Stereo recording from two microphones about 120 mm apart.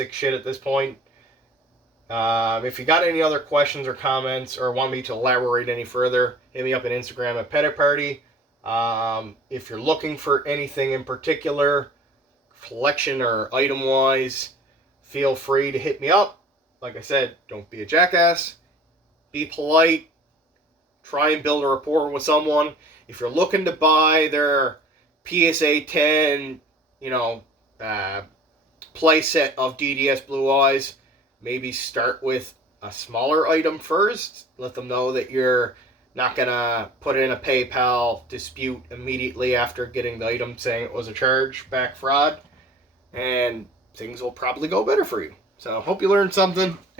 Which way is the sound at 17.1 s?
15° right (ahead or behind).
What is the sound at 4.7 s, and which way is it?
Speech, 10° right (ahead or behind).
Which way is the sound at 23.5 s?
15° right (ahead or behind).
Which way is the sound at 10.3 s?
20° right (ahead or behind).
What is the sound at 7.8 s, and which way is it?
Speech, 25° right (ahead or behind).